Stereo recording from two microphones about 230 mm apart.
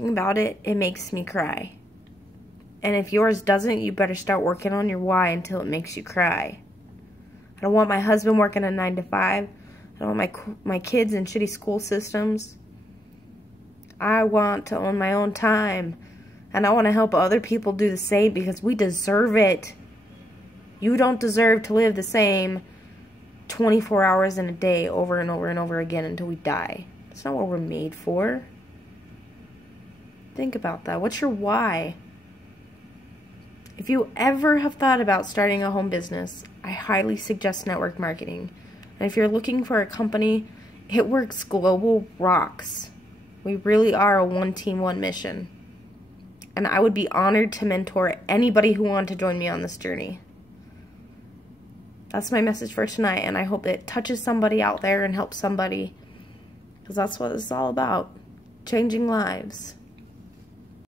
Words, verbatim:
about it, it makes me cry. And if yours doesn't, you better start working on your why until it makes you cry. I don't want my husband working a nine to five. I don't want my, my kids in shitty school systems. I want to own my own time. And I want to help other people do the same because we deserve it. You don't deserve to live the same twenty-four hours in a day over and over and over again until we die. That's not what we're made for. Think about that. What's your why? If you ever have thought about starting a home business, I highly suggest network marketing. And if you're looking for a company, It Works Global rocks. We really are a one team, one mission. And I would be honored to mentor anybody who wanted to join me on this journey. That's my message for tonight, and I hope it touches somebody out there and helps somebody, because that's what it's all about, changing lives.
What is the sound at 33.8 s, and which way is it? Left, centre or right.
A woman's voice, centre.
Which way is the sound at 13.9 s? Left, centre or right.
Centre.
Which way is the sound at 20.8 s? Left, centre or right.
Centre.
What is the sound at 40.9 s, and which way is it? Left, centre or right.
A woman's voice, centre.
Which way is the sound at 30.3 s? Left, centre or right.
Centre.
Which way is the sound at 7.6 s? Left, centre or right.
Centre.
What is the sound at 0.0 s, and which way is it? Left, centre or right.
A woman's voice, centre.